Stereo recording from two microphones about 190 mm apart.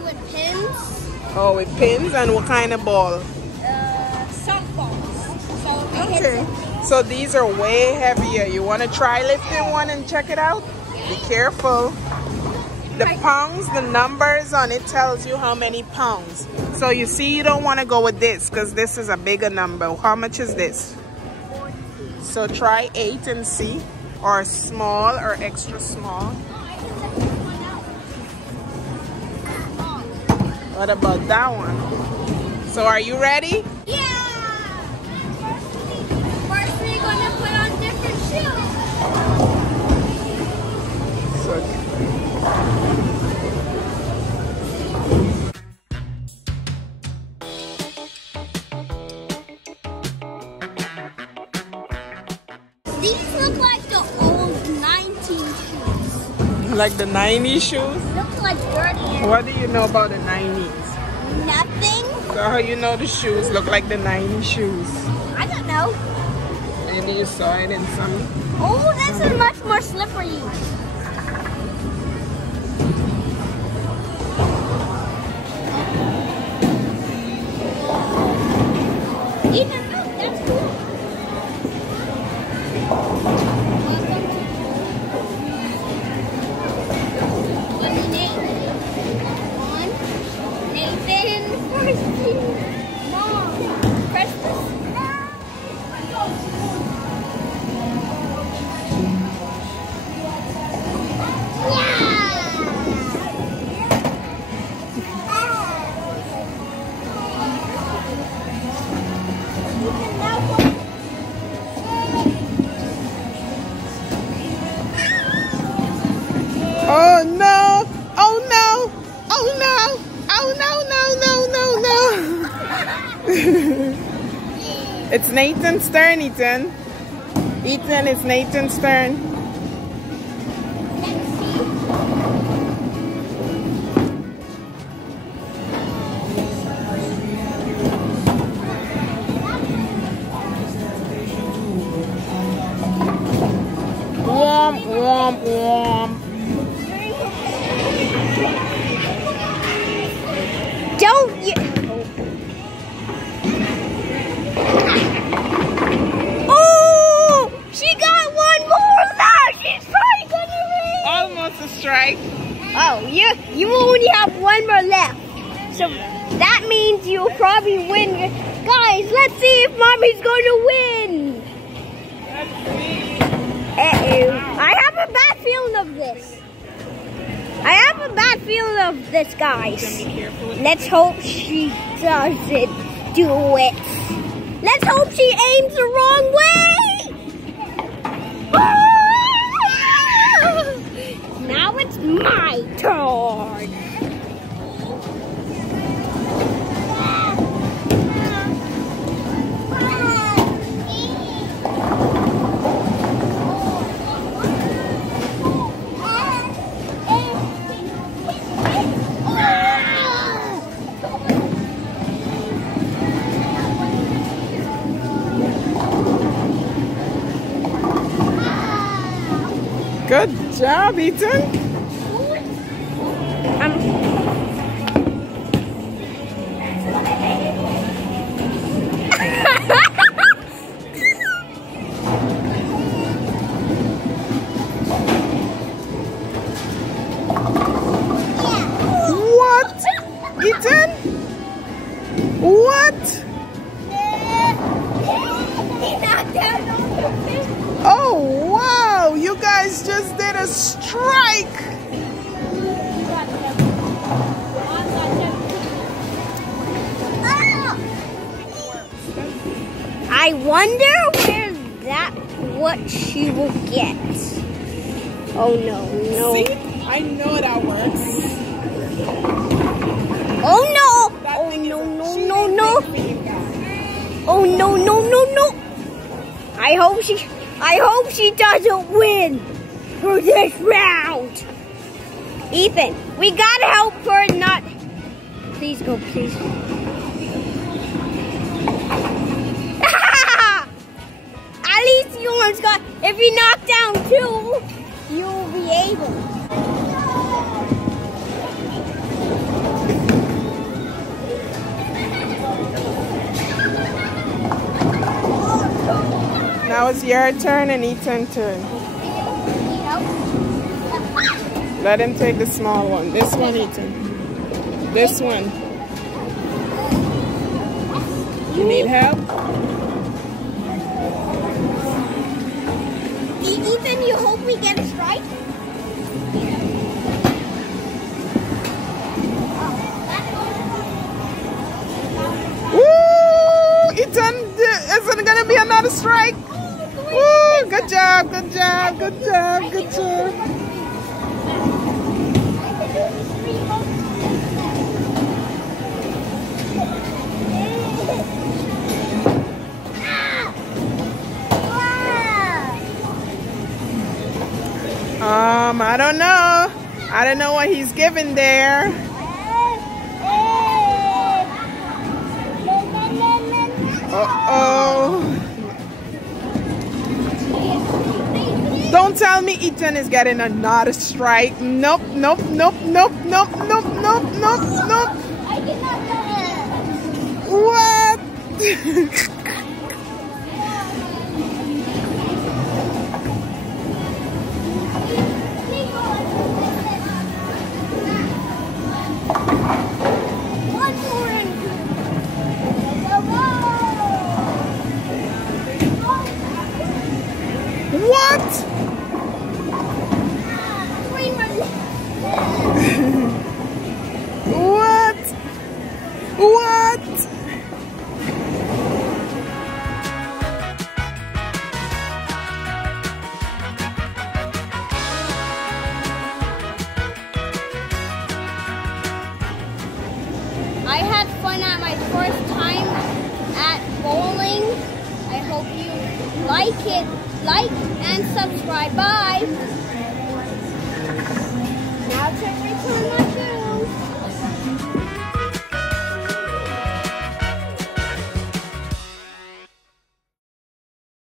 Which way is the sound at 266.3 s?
30° right (ahead or behind).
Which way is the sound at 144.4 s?
5° left (ahead or behind).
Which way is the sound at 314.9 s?
40° right (ahead or behind).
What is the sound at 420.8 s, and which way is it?
Speech, 5° right (ahead or behind).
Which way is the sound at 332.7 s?
Centre (ahead or behind).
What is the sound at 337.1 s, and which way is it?
Speech, centre (ahead or behind).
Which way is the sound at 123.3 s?
Centre (ahead or behind).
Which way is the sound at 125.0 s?
5° right (ahead or behind).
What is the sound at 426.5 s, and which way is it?
Speech, 5° right (ahead or behind).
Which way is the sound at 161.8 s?
Centre (ahead or behind).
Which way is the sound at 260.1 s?
5° right (ahead or behind).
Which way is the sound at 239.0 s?
5° right (ahead or behind).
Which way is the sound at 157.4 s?
5° right (ahead or behind).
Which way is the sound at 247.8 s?
5° right (ahead or behind).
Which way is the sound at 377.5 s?
10° right (ahead or behind).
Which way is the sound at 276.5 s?
5° right (ahead or behind).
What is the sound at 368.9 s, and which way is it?
Speech, centre (ahead or behind).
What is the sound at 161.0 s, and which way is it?
Music, 5° left (ahead or behind).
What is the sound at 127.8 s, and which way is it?
Speech, 10° right (ahead or behind).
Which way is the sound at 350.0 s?
Centre (ahead or behind).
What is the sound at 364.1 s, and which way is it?
Music, centre (ahead or behind).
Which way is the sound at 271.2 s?
30° right (ahead or behind).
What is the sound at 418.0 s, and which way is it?
Music, centre (ahead or behind).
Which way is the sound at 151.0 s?
Centre (ahead or behind).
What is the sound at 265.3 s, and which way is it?
Speech, 5° left (ahead or behind).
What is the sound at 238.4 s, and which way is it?
Children playing, 5° left (ahead or behind).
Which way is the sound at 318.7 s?
45° right (ahead or behind).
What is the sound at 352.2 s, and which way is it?
Cat, 5° right (ahead or behind).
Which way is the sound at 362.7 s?
20° right (ahead or behind).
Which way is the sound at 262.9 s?
50° left (ahead or behind).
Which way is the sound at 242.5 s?
5° right (ahead or behind).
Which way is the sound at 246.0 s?
40° left (ahead or behind).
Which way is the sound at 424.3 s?
5° right (ahead or behind).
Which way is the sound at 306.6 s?
5° right (ahead or behind).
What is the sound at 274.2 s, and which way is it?
Speech, 5° right (ahead or behind).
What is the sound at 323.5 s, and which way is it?
A child's voice, 60° right (ahead or behind).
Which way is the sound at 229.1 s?
5° right (ahead or behind).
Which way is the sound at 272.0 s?
15° right (ahead or behind).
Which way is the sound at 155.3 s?
Centre (ahead or behind).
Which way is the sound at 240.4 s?
5° right (ahead or behind).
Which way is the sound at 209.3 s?
20° right (ahead or behind).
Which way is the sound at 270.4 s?
Centre (ahead or behind).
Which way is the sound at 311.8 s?
5° right (ahead or behind).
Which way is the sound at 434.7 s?
Centre (ahead or behind).